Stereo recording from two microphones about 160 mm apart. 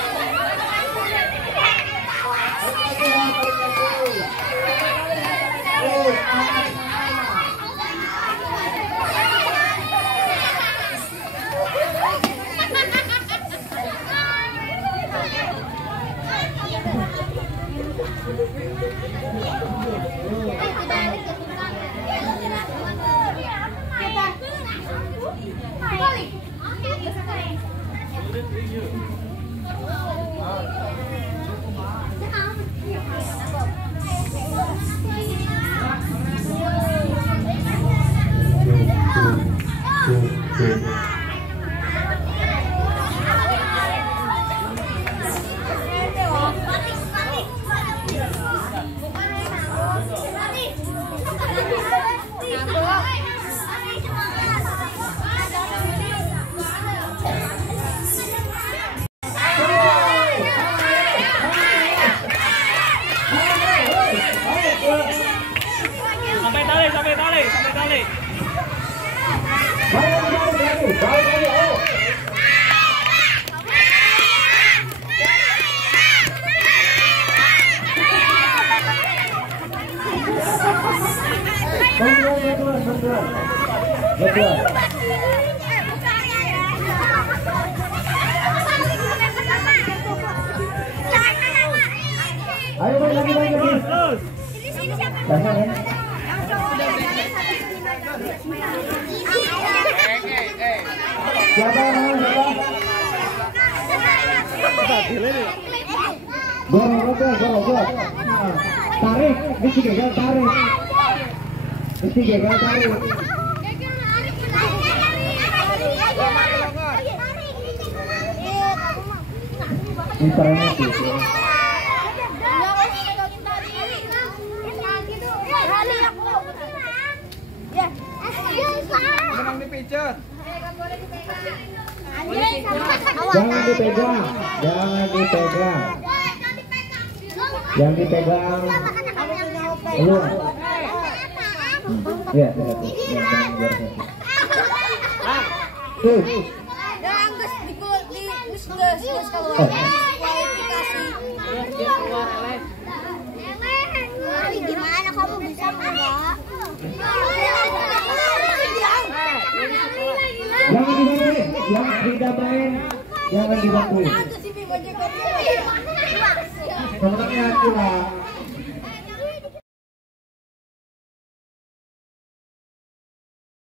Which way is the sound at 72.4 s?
85° left.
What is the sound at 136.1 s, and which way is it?
Children playing, 80° left.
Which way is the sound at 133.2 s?
Centre (ahead or behind).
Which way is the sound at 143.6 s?
40° left (ahead or behind).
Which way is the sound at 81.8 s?
20° left (ahead or behind).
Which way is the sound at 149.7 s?
35° left (ahead or behind).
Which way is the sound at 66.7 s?
90° left.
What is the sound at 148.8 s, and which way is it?
Speech, 50° left (ahead or behind).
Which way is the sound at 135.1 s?
15° left (ahead or behind).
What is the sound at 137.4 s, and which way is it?
Children playing, 20° left (ahead or behind).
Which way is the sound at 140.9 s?
20° left (ahead or behind).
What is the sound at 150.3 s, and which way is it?
Children playing, 40° left (ahead or behind).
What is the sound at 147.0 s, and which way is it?
Children playing, 45° left (ahead or behind).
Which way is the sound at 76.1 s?
90° left.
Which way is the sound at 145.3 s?
20° left (ahead or behind).